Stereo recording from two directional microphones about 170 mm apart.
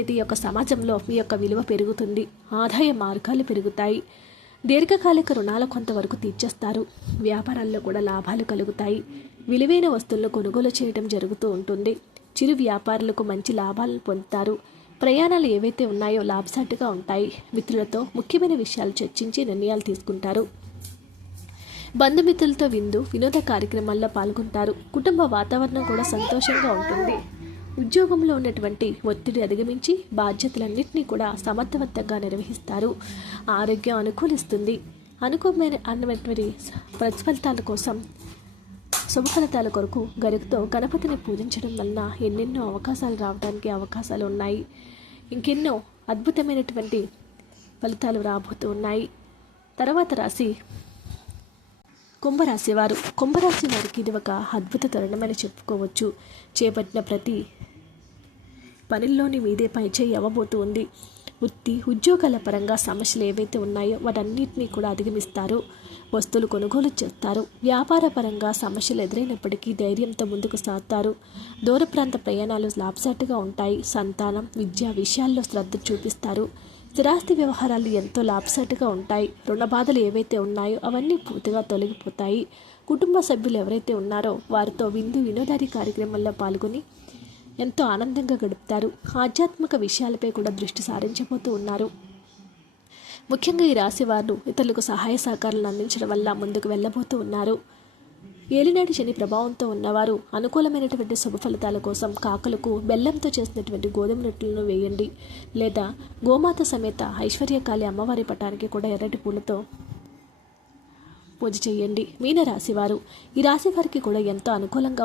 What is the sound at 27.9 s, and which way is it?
A woman's voice, 45° left (ahead or behind).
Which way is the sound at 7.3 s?
50° left (ahead or behind).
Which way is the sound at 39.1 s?
40° left (ahead or behind).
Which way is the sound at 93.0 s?
40° left (ahead or behind).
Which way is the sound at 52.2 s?
40° left (ahead or behind).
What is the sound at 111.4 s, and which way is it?
Speech, 40° left (ahead or behind).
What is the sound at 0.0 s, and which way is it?
A woman's voice, 45° left (ahead or behind).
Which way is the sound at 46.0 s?
40° left (ahead or behind).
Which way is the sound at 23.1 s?
35° left (ahead or behind).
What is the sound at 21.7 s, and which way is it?
A woman's voice, 35° left (ahead or behind).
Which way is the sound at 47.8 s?
40° left (ahead or behind).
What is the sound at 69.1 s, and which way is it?
A woman's voice, 35° left (ahead or behind).